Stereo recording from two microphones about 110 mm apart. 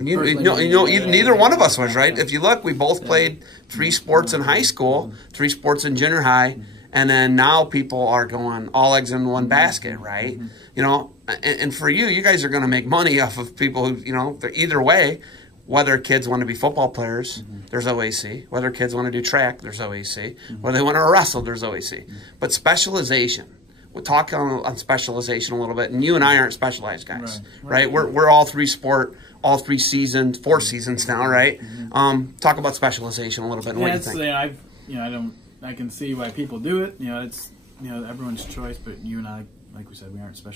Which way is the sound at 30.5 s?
35° right (ahead or behind).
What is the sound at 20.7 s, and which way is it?
Speech, 50° right (ahead or behind).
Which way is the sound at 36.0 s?
90° right.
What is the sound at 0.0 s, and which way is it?
Speech, 40° right (ahead or behind).